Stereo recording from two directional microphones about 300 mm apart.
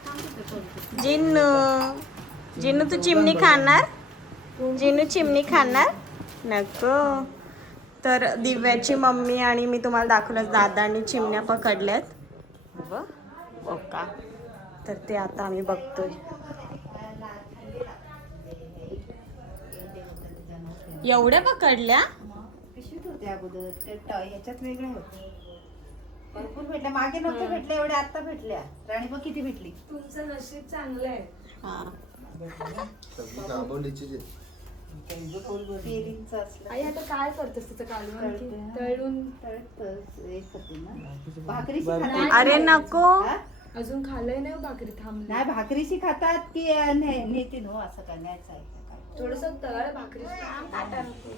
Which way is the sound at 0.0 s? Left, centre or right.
Centre.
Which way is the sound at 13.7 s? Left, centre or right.
Centre.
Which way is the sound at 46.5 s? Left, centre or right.
Centre.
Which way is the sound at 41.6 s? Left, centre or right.
Centre.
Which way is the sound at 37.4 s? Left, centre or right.
Centre.